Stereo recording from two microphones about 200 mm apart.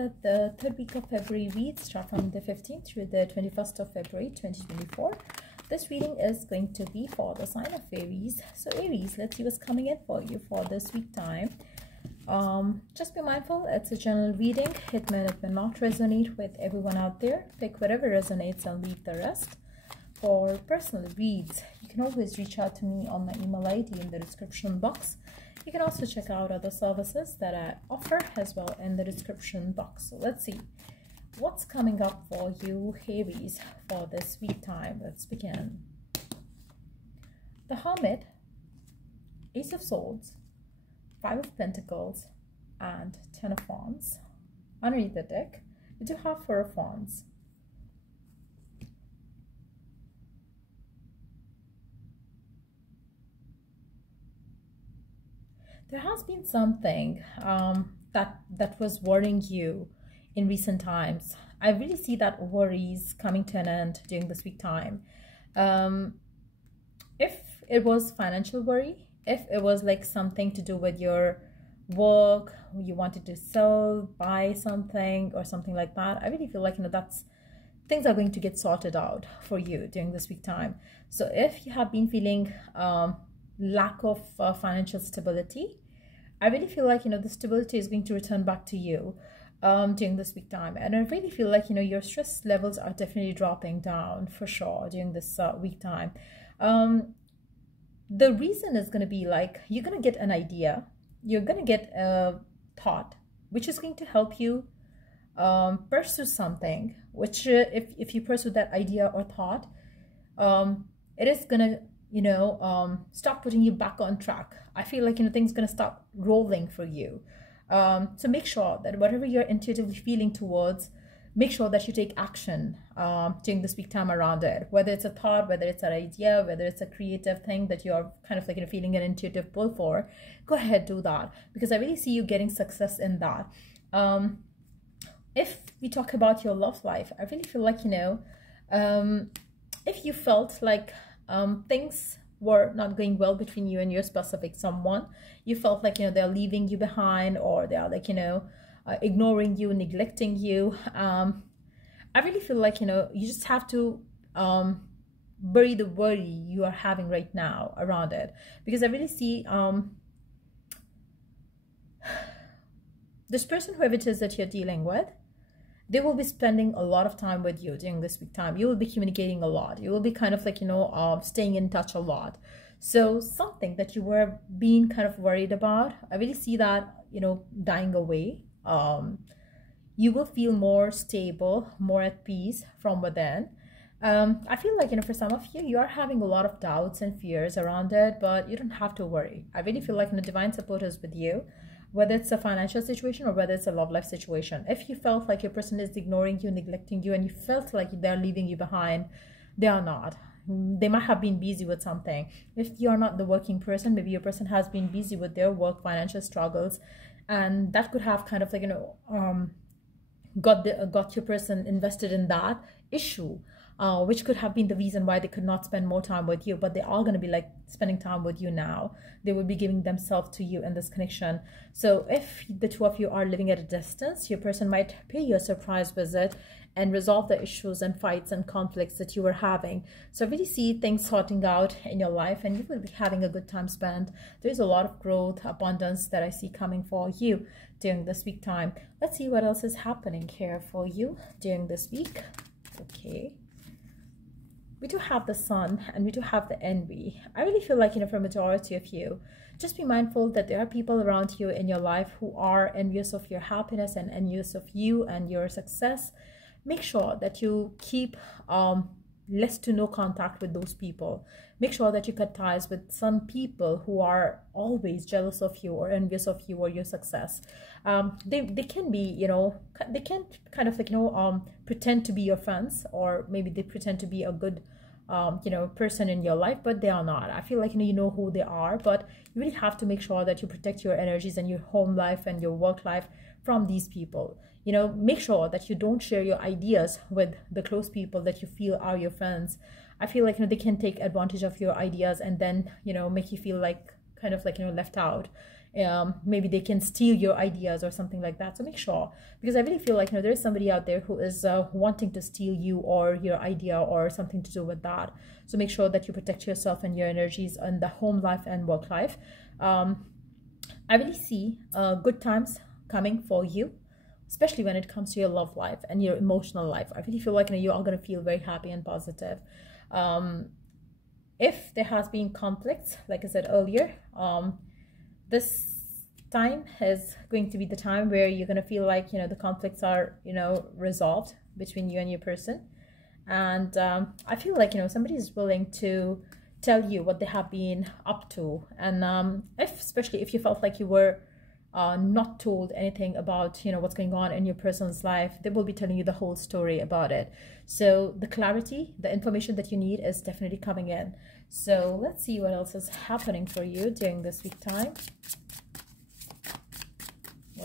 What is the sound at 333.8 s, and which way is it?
Speech, 30° left (ahead or behind).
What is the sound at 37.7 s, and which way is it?
A woman's voice, 35° left (ahead or behind).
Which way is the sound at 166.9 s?
35° left (ahead or behind).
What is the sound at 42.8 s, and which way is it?
A woman's voice, 30° left (ahead or behind).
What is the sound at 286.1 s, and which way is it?
Speech, 30° left (ahead or behind).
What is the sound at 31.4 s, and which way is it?
A woman's voice, 35° left (ahead or behind).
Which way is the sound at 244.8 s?
30° left (ahead or behind).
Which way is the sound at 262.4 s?
35° left (ahead or behind).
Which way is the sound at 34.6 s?
35° left (ahead or behind).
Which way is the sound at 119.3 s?
35° left (ahead or behind).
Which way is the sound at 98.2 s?
35° left (ahead or behind).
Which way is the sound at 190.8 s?
35° left (ahead or behind).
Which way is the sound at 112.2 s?
35° left (ahead or behind).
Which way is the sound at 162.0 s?
30° left (ahead or behind).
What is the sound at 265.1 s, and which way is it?
A woman's voice, 35° left (ahead or behind).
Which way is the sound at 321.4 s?
35° left (ahead or behind).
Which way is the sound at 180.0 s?
35° left (ahead or behind).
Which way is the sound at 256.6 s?
35° left (ahead or behind).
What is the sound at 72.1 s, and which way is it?
A woman's voice, 35° left (ahead or behind).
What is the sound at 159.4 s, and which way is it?
A woman's voice, 40° left (ahead or behind).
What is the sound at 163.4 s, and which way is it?
A woman's voice, 35° left (ahead or behind).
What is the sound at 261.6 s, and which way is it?
A woman's voice, 30° left (ahead or behind).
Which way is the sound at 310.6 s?
30° left (ahead or behind).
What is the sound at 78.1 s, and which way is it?
A woman's voice, 35° left (ahead or behind).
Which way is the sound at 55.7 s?
35° left (ahead or behind).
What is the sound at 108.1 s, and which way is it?
Speech, 35° left (ahead or behind).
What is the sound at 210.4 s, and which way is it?
A woman's voice, 30° left (ahead or behind).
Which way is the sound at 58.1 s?
35° left (ahead or behind).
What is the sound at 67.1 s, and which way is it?
A woman's voice, 35° left (ahead or behind).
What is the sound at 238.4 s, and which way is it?
A woman's voice, 35° left (ahead or behind).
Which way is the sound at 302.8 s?
35° left (ahead or behind).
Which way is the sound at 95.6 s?
35° left (ahead or behind).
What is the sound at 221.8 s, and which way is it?
A woman's voice, 35° left (ahead or behind).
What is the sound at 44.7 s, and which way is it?
A woman's voice, 35° left (ahead or behind).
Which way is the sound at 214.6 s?
30° left (ahead or behind).